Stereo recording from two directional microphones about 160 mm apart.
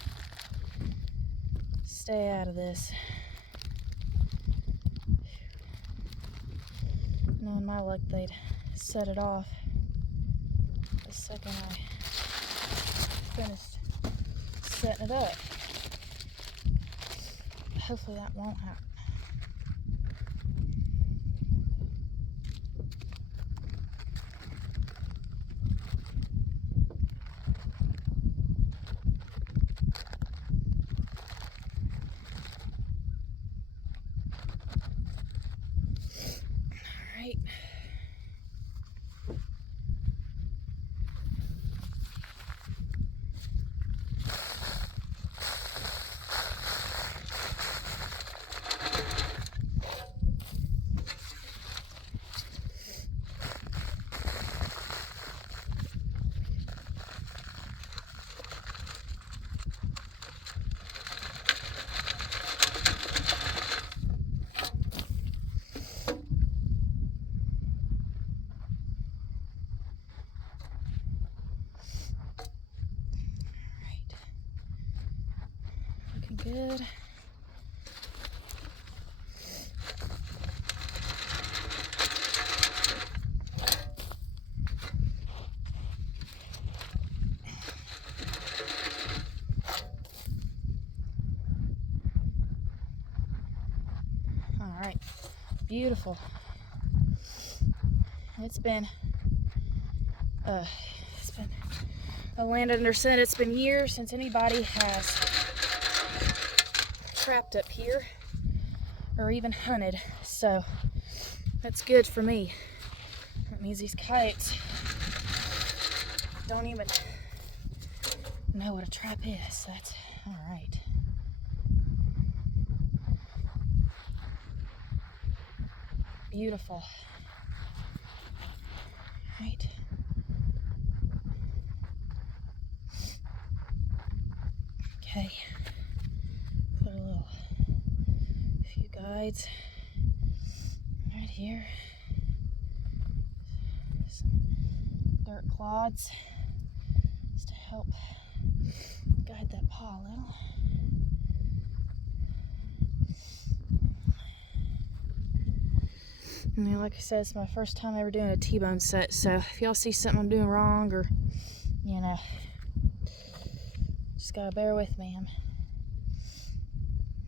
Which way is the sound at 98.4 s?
45° right (ahead or behind).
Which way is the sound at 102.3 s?
65° right (ahead or behind).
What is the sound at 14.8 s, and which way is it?
Speech, 50° right (ahead or behind).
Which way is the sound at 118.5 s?
55° right (ahead or behind).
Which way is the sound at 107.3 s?
90° right.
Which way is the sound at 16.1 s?
Centre (ahead or behind).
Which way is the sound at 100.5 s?
55° right (ahead or behind).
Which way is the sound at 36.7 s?
85° right.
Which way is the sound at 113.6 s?
60° right (ahead or behind).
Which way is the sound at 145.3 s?
40° right (ahead or behind).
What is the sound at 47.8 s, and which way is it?
Pigeon, 15° left (ahead or behind).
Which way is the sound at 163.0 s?
70° right (ahead or behind).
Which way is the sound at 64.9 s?
30° left (ahead or behind).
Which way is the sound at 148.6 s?
60° right (ahead or behind).